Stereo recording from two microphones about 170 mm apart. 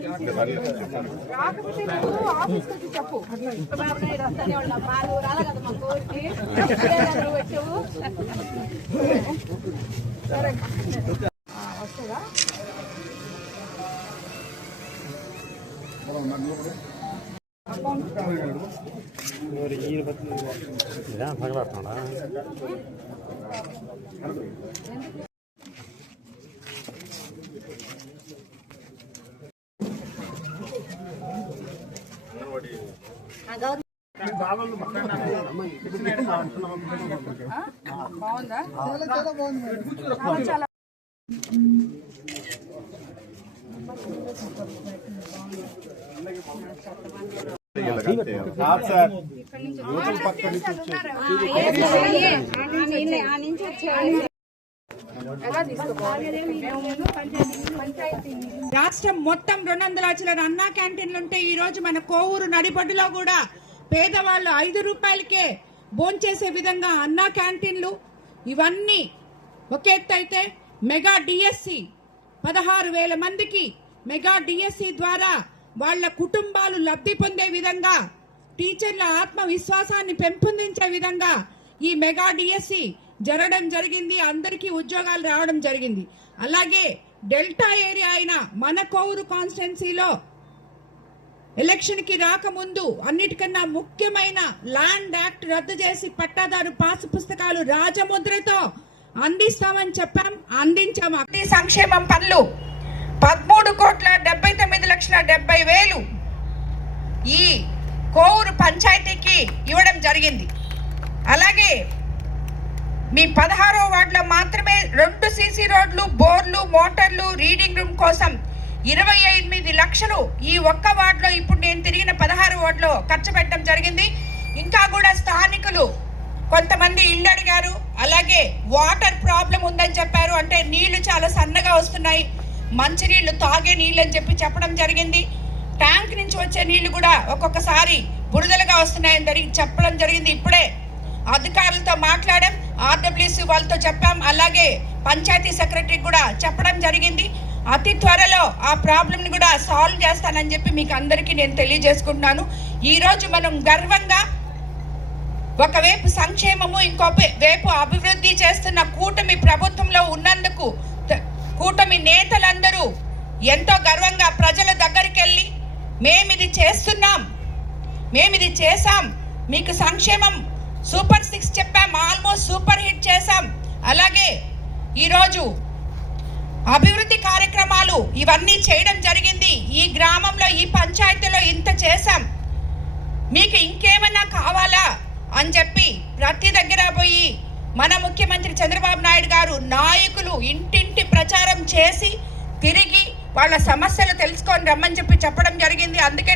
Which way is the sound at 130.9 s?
15° left (ahead or behind).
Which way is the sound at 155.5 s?
10° left (ahead or behind).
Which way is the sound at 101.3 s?
10° right (ahead or behind).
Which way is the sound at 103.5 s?
15° right (ahead or behind).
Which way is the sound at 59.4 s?
30° left (ahead or behind).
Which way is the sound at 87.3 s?
30° left (ahead or behind).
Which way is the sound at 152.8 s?
10° left (ahead or behind).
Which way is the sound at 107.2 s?
15° right (ahead or behind).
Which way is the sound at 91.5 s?
25° left (ahead or behind).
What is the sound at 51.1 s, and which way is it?
A woman's voice, 45° right (ahead or behind).